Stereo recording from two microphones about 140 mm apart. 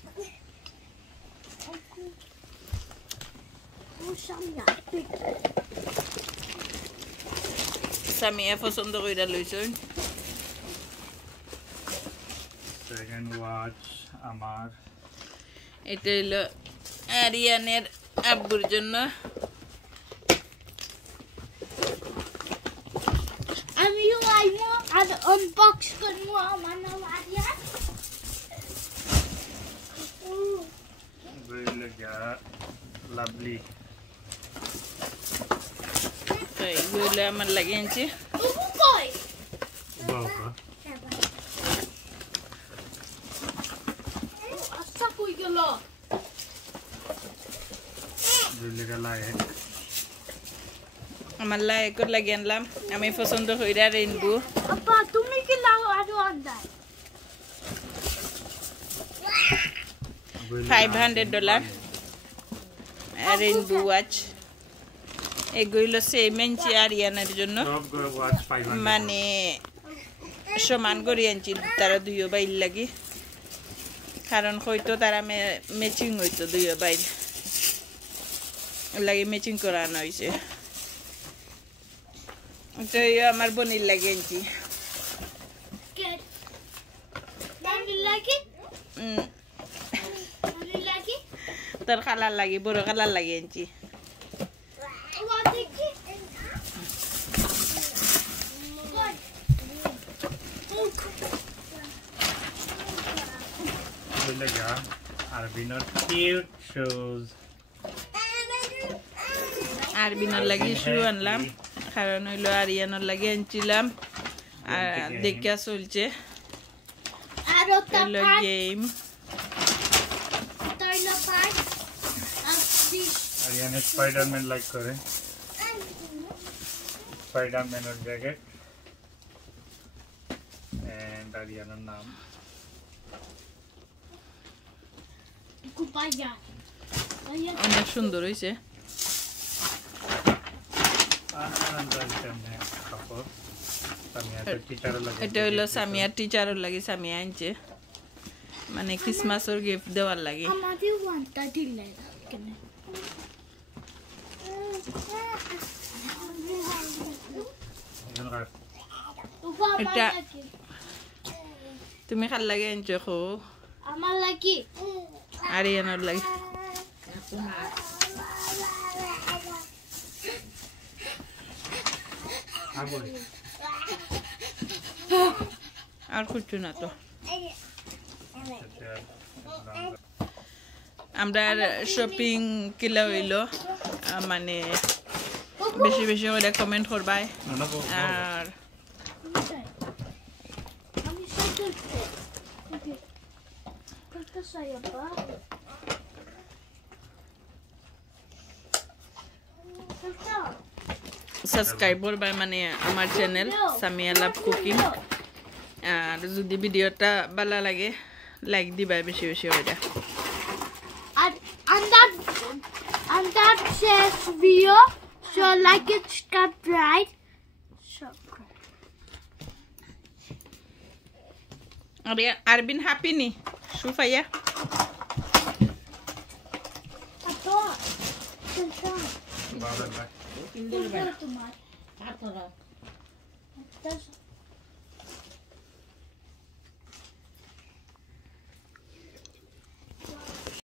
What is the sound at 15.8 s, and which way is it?
Speech, centre (ahead or behind).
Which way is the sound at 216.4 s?
5° left (ahead or behind).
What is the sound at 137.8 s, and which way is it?
Speech, centre (ahead or behind).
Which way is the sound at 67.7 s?
35° left (ahead or behind).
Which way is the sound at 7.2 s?
50° left (ahead or behind).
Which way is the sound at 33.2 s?
25° left (ahead or behind).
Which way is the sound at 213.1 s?
20° left (ahead or behind).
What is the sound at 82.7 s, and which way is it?
Speech, 5° right (ahead or behind).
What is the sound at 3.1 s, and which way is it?
Typing, centre (ahead or behind).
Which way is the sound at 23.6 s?
70° right (ahead or behind).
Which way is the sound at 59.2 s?
90° right.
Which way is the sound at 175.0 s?
90° right.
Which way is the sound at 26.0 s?
75° right (ahead or behind).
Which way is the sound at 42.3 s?
5° right (ahead or behind).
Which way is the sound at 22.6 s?
40° left (ahead or behind).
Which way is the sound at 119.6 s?
30° left (ahead or behind).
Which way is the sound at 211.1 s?
35° left (ahead or behind).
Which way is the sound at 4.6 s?
50° left (ahead or behind).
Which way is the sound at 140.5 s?
20° left (ahead or behind).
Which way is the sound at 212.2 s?
5° right (ahead or behind).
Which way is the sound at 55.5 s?
10° right (ahead or behind).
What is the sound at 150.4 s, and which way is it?
Speech, 65° right (ahead or behind).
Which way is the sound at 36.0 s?
Centre (ahead or behind).